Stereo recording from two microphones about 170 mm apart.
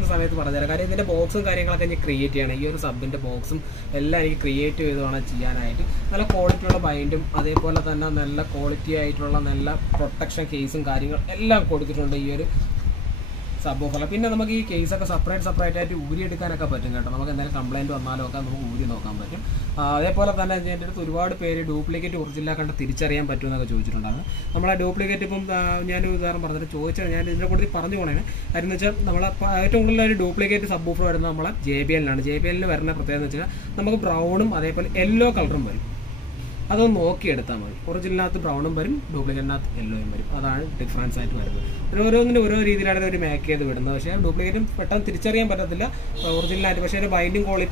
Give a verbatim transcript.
സമയത്ത് പറഞ്ഞുതരാം. കാര്യം ഇതിൻ്റെ ബോക്സും കാര്യങ്ങളൊക്കെ ഞാൻ ക്രിയേറ്റ് ചെയ്യണം. ഈ ഒരു സബിൻ്റെ ബോക്സും എല്ലാം എനിക്ക് ക്രിയേറ്റ് ചെയ്ത് വേണം ചെയ്യാനായിട്ട്. നല്ല ക്വാളിറ്റിയുള്ള ബൈൻഡും അതേപോലെ തന്നെ നല്ല ക്വാളിറ്റി ആയിട്ടുള്ള നല്ല പ്രൊട്ടക്ഷൻ കേസും കാര്യങ്ങളും എല്ലാം കൊടുത്തിട്ടുണ്ട് ഈ ഒരു സബ് ഓഫറിൽ. പിന്നെ നമുക്ക് ഈ കേസൊക്കെ സെപ്പറേറ്റ് സെപ്പറേറ്റ് ആയിട്ട് ഊരിയെടുക്കാനൊക്കെ പറ്റും കേട്ടോ. നമുക്ക് എന്തെങ്കിലും കംപ്ലയിൻറ്റ് വന്നാലും ഒക്കെ നമുക്ക് ഊരി നോക്കാൻ പറ്റും. അതേപോലെ തന്നെ എൻ്റെ അടുത്ത് ഒരുപാട് പേര് ഡ്യൂപ്ലിക്കേറ്റ് ഒറിജിനൽ കണ്ട് തിരിച്ചറിയാൻ പറ്റുമെന്നൊക്കെ ചോദിച്ചിട്ടുണ്ടായിരുന്നു. നമ്മളെ ഡ്യൂപ്ലിക്കേറ്റ് ഇപ്പം ഞാൻ ഉദാഹരണം പറഞ്ഞിട്ട് ചോദിച്ചാൽ ഞാൻ ഇതിനെ കൂടുതൽ പറഞ്ഞു പോകണേ. കാര്യം എന്ന് വെച്ചാൽ നമ്മളെ ഏറ്റവും കൂടുതൽ ഒരു ഡ്യൂപ്ലിക്കേറ്റ് സബ് ഓഫർ വരുന്നത് നമ്മളെ ജെ ബി എല്ലിനാണ്. ജെ ബി എല്ലിന് വരുന്ന പ്രത്യേകത എന്ന് വെച്ചാൽ നമുക്ക് ബ്രൗണും അതേപോലെ യെല്ലോ കളറും വരും. അതൊന്ന് നോക്കിയെടുത്താൽ മതി. ഒറിജിനലിനകത്ത് ബ്രൗണും വരും, ഡ്യൂപ്ലിക്കേറ്റിനകത്ത് യെല്ലോയും വരും. അതാണ് ഡിഫറൻസ് ആയിട്ട് വരുന്നത്. ഓരോന്നിനും ഓരോ രീതിയിലാണ് ഒരു മേക്ക് ചെയ്ത് വിടുന്നത്. പക്ഷേ ഡ്യൂപ്ലിക്കേറ്റും പെട്ടെന്ന് തിരിച്ചറിയാൻ പറ്റത്തില്ല ഒറിജിനലായിട്ട്. പക്ഷേ ഒരു ബൈൻഡിങ് ക്വാളിറ്റി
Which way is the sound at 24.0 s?
55° left (ahead or behind).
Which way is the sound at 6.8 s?
35° left (ahead or behind).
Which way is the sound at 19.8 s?
30° left (ahead or behind).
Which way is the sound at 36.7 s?
55° left (ahead or behind).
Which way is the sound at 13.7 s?
30° left (ahead or behind).